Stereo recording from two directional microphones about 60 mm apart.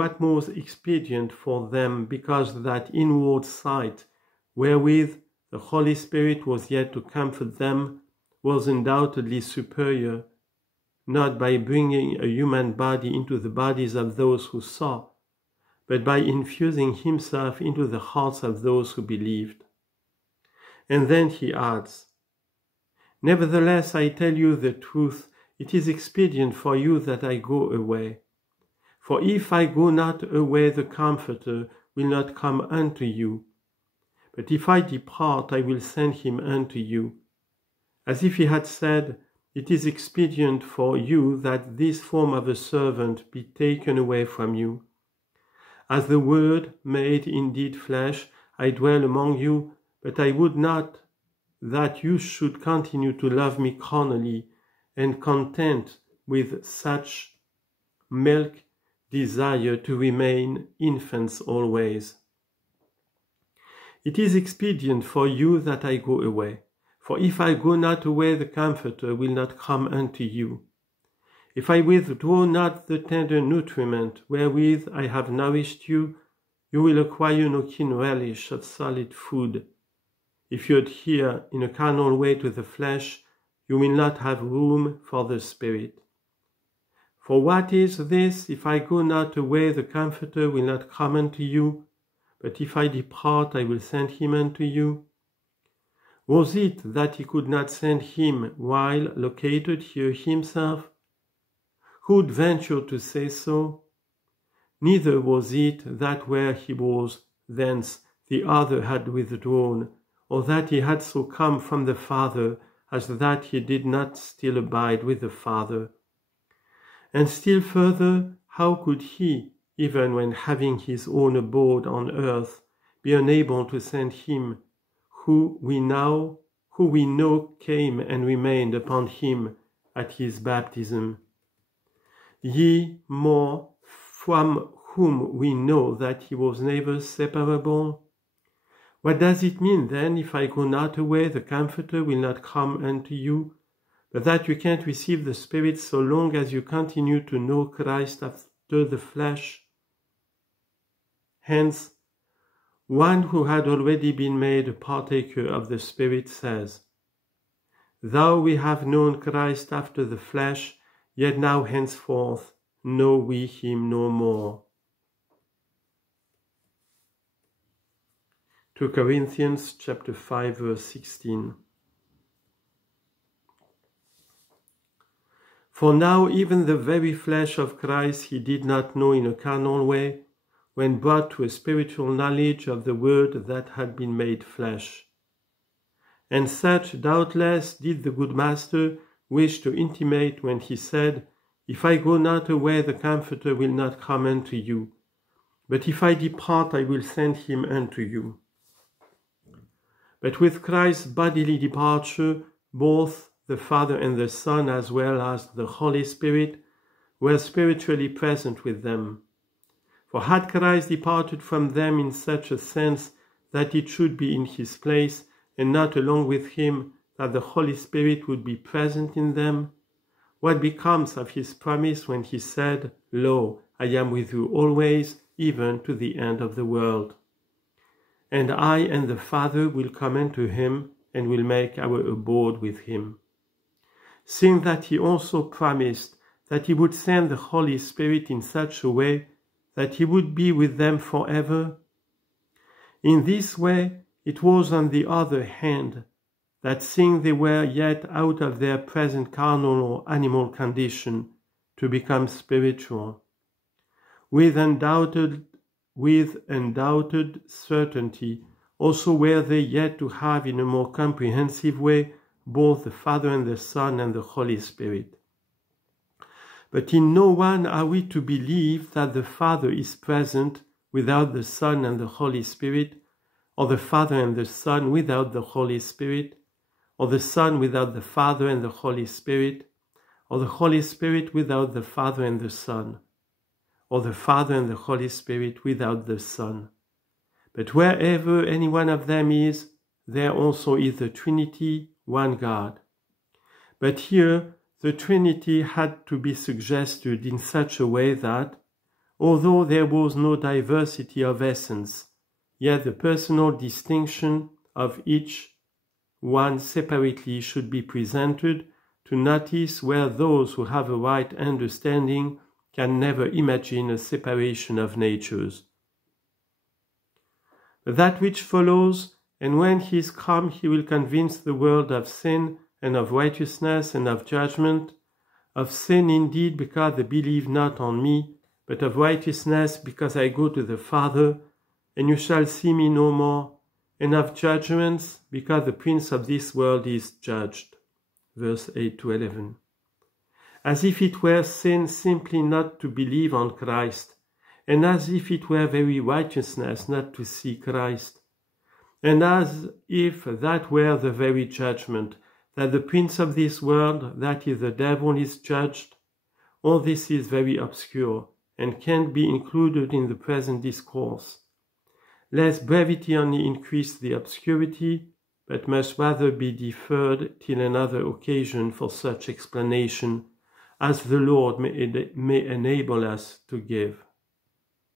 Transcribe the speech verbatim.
utmost expedient for them, because that inward sight wherewith the Holy Spirit was yet to comfort them was undoubtedly superior, not by bringing a human body into the bodies of those who saw, but by infusing himself into the hearts of those who believed. And then he adds, "Nevertheless, I tell you the truth, it is expedient for you that I go away. For if I go not away, the Comforter will not come unto you. But if I depart, I will send him unto you." As if he had said, "It is expedient for you that this form of a servant be taken away from you. As the Word made indeed flesh, I dwell among you, but I would not that you should continue to love me carnally, and content with such milk desire to remain infants always. It is expedient for you that I go away. For if I go not away, the Comforter will not come unto you. If I withdraw not the tender nutriment wherewith I have nourished you, you will acquire no keen relish of solid food. If you adhere in a carnal way to the flesh, you will not have room for the Spirit. For what is this? If I go not away, the Comforter will not come unto you, but if I depart, I will send him unto you. Was it that he could not send him while located here himself? Who would venture to say so? Neither was it that where he was, thence the other had withdrawn, or that he had so come from the Father, as that he did not still abide with the Father. And still further, how could he, even when having his own abode on earth, be unable to send him, who we now, who we know came and remained upon him at his baptism? Ye more, from whom we know that he was never separable? What does it mean then, if I go not away, the Comforter will not come unto you, but that you can't receive the Spirit so long as you continue to know Christ after the flesh? Hence, one who had already been made a partaker of the Spirit says, "Though we have known Christ after the flesh, yet now henceforth know we him no more." Second Corinthians chapter five, verse sixteen. For now even the very flesh of Christ he did not know in a carnal way, when brought to a spiritual knowledge of the Word that had been made flesh. And such doubtless did the good Master wish to intimate when he said, "If I go not away, the Comforter will not come unto you. But if I depart, I will send him unto you. But with Christ's bodily departure, both the Father and the Son, as well as the Holy Spirit, were spiritually present with them. For had Christ departed from them in such a sense that it should be in his place, and not along with him, that the Holy Spirit would be present in them, what becomes of his promise when he said, Lo, I am with you always, even to the end of the world. And I and the Father will come unto him, and will make our abode with him. Seeing that he also promised that he would send the Holy Spirit in such a way that he would be with them forever. In this way, it was on the other hand, that seeing they were yet out of their present carnal or animal condition, to become spiritual, with undoubted, with undoubted certainty, also were they yet to have in a more comprehensive way both the Father and the Son and the Holy Spirit. But in no one are we to believe that the Father is present without the Son and the Holy Spirit, or the Father and the Son without the Holy Spirit, or the Son without the Father and the Holy Spirit, or the Holy Spirit without the Father and the Son, or the Father and the Holy Spirit without the Son. But wherever any one of them is, there also is the Trinity, one God. But here, the Trinity had to be suggested in such a way that, although there was no diversity of essence, yet the personal distinction of each one separately should be presented to notice where those who have a right understanding can never imagine a separation of natures. But that which follows, and when he is come, he will convince the world of sin, and of righteousness, and of judgment, of sin indeed, because they believe not on me, but of righteousness, because I go to the Father, and you shall see me no more, and of judgments, because the prince of this world is judged. Verse eight to eleven. As if it were sin simply not to believe on Christ, and as if it were very righteousness not to see Christ, and as if that were the very judgment, that the prince of this world, that is the devil, is judged. All this is very obscure, and can't be included in the present discourse. Lest brevity only increase the obscurity, but must rather be deferred till another occasion for such explanation, as the Lord may, may enable us to give.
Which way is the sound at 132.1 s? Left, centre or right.
Left.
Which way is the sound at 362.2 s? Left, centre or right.
Centre.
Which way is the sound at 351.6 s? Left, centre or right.
Centre.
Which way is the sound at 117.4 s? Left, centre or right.
Centre.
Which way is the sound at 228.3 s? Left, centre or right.
Centre.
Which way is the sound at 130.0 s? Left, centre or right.
Left.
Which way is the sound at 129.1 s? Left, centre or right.
Centre.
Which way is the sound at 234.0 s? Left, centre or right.
Centre.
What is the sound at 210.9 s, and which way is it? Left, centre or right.
Speech, centre.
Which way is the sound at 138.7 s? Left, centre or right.
Left.